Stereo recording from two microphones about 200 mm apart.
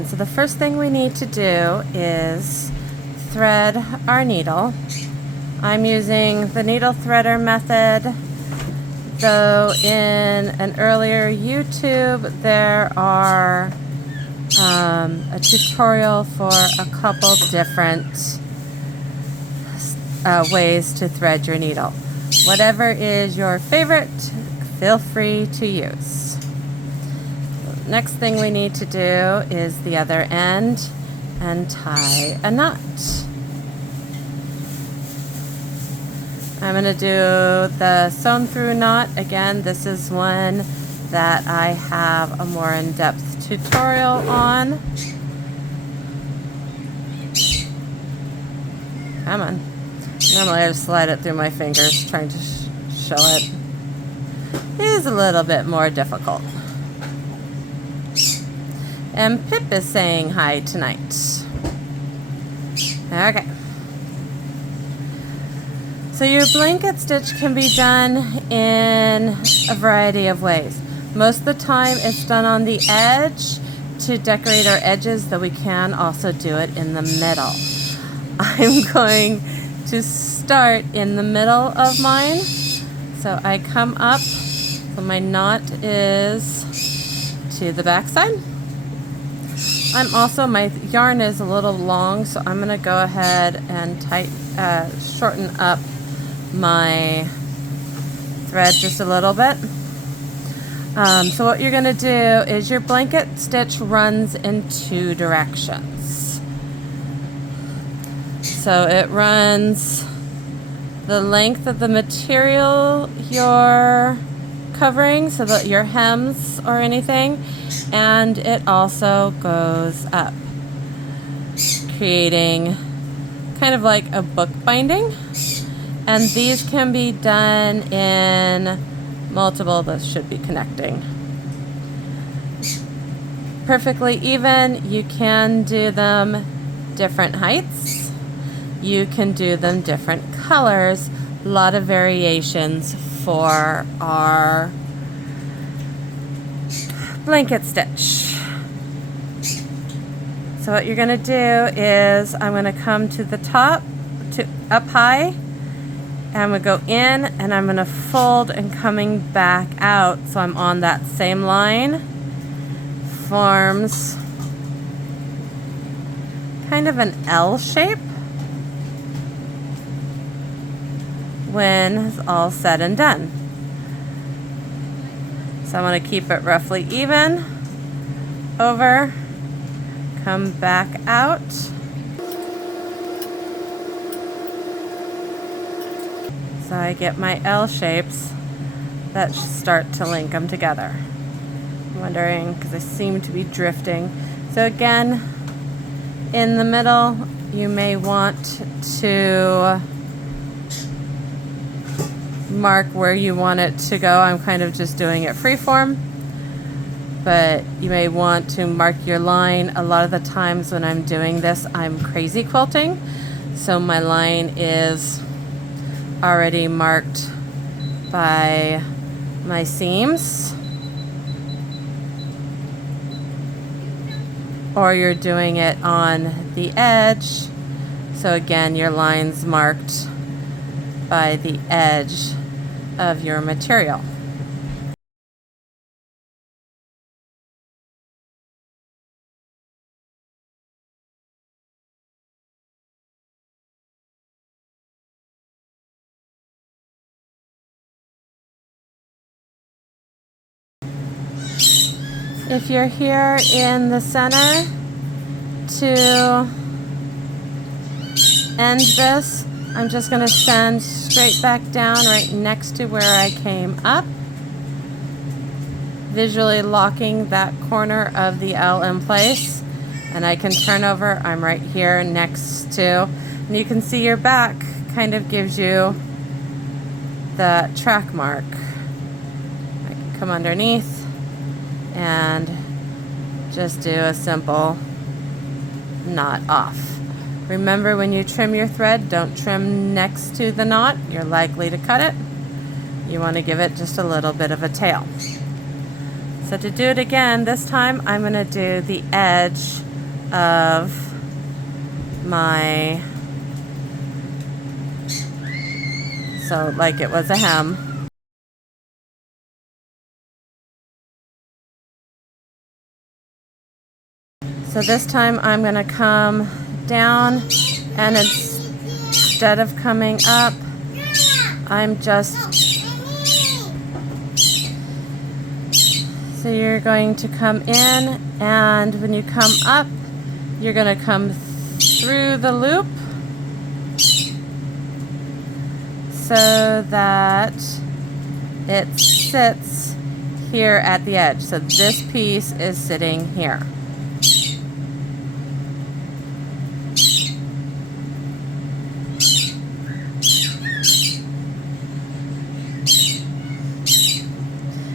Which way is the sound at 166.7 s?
15° right (ahead or behind).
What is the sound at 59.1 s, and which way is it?
A woman's voice, 20° right (ahead or behind).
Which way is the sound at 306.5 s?
15° right (ahead or behind).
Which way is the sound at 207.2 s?
15° right (ahead or behind).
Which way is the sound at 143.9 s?
20° left (ahead or behind).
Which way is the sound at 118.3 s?
25° right (ahead or behind).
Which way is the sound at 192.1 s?
10° right (ahead or behind).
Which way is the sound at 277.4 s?
15° right (ahead or behind).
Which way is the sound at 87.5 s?
20° right (ahead or behind).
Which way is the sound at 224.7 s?
15° right (ahead or behind).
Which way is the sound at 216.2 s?
20° right (ahead or behind).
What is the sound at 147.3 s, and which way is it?
Speech, 10° right (ahead or behind).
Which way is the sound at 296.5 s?
5° right (ahead or behind).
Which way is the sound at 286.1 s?
15° right (ahead or behind).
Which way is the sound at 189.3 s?
10° right (ahead or behind).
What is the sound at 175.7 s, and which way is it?
Speech, 10° right (ahead or behind).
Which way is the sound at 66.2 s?
20° right (ahead or behind).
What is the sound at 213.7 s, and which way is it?
Speech, 20° right (ahead or behind).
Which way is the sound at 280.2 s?
15° right (ahead or behind).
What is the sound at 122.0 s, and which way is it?
Speech, 25° right (ahead or behind).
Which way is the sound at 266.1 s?
20° right (ahead or behind).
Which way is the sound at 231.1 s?
20° right (ahead or behind).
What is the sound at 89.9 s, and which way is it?
Speech, 20° right (ahead or behind).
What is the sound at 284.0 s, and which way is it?
A woman's voice, 15° right (ahead or behind).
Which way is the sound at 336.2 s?
15° right (ahead or behind).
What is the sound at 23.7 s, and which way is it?
Speech, 15° right (ahead or behind).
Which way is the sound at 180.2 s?
10° right (ahead or behind).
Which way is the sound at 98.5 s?
15° right (ahead or behind).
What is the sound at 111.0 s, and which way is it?
Speech, 25° right (ahead or behind).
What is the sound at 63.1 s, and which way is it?
A woman's voice, 15° right (ahead or behind).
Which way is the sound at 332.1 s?
20° right (ahead or behind).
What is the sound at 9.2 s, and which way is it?
Speech, 15° right (ahead or behind).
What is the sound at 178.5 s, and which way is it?
Speech, 10° right (ahead or behind).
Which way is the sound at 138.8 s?
20° right (ahead or behind).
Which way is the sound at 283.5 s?
15° right (ahead or behind).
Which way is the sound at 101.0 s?
15° right (ahead or behind).